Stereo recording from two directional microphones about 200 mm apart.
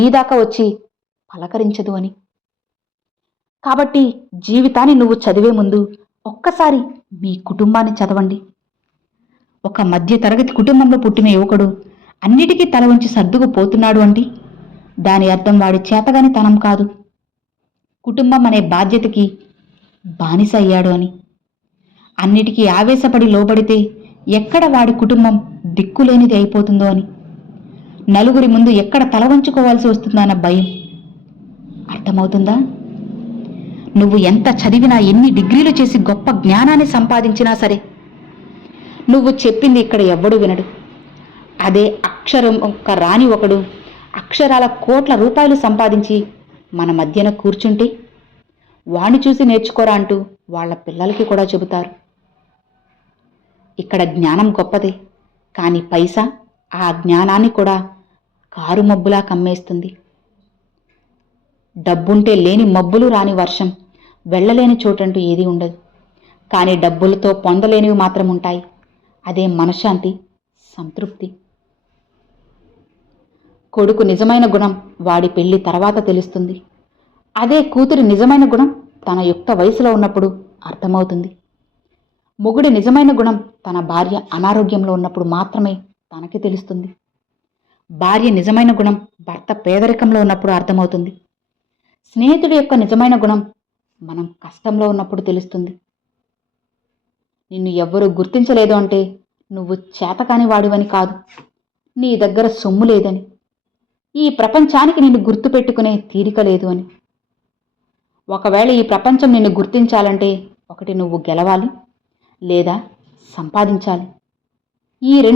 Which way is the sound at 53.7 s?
35° left (ahead or behind).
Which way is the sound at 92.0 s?
30° left (ahead or behind).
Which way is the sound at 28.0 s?
40° left (ahead or behind).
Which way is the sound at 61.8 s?
30° left (ahead or behind).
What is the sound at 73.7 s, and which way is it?
Speech, 25° left (ahead or behind).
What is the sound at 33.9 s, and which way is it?
A woman's voice, 40° left (ahead or behind).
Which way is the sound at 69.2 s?
30° left (ahead or behind).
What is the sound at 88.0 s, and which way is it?
A woman's voice, 40° left (ahead or behind).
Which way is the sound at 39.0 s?
30° left (ahead or behind).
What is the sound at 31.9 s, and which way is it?
A woman's voice, 40° left (ahead or behind).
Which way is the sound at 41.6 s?
35° left (ahead or behind).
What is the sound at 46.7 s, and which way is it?
A man's voice, 35° left (ahead or behind).